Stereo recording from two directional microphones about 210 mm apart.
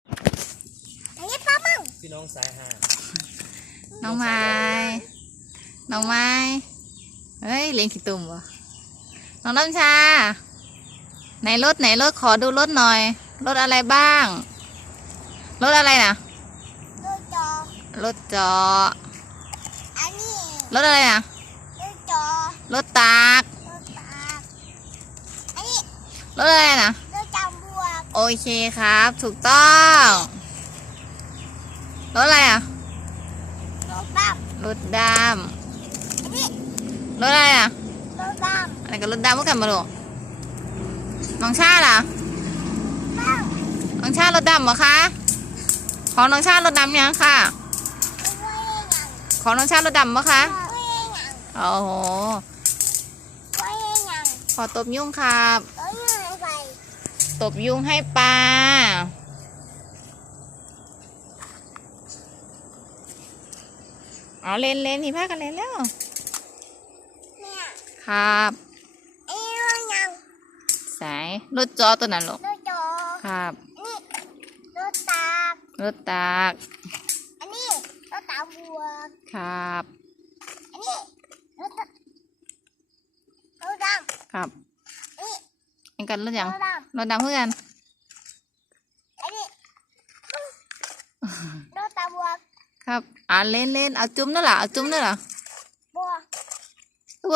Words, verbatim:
พี่น้องสายหาน้องไม้น้องไม้เฮ้ยเลี้ยงขี้ตุ่มวะน้องน้ำชาไหนรถไหนรถขอดูรถหน่อยรถอะไรบ้างรถอะไรนะรถจอรถจออันนี้รถอะไรนะรถจอรถตากรถตากอันนี้รถอะไรนะรถจำบวกโอเคครับถูกต้องรถอะไรอ่ะรถดำรถดำอันนี้รถอะไรอ่ะรถดำอะไรกับรถดำเมื่อกันมาดูน้องชาล่ะน้องชารถดำเหรอคะของน้องชารถดำยังค่ะของน้องชารถดำเหรอคะโอ้โหขอตบยุงครับตบยุงให้ปลาเอาเล่นเล่นที่พากันเล่นแล้วครับสายรถจอตัวนั้นหรอครับนี่รถตากรถตากอันนี้รถตากบัวครับอันนี้รถรถดำครับนี่เป็นกันรถยังรถดำเพื่อนอันนี้รถตากบัวครับอ่าเล่นเล่นเอาจุ้มนั่นแหละเอาจุ้มนั่นแหละบัว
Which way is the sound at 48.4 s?
20° left (ahead or behind).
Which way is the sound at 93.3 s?
10° right (ahead or behind).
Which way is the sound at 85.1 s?
5° left (ahead or behind).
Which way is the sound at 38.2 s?
10° left (ahead or behind).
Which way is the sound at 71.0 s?
5° left (ahead or behind).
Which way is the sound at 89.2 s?
10° left (ahead or behind).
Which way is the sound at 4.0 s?
5° right (ahead or behind).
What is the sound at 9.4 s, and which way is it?
A woman's voice, 5° right (ahead or behind).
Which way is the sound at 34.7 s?
5° right (ahead or behind).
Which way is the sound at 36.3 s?
10° left (ahead or behind).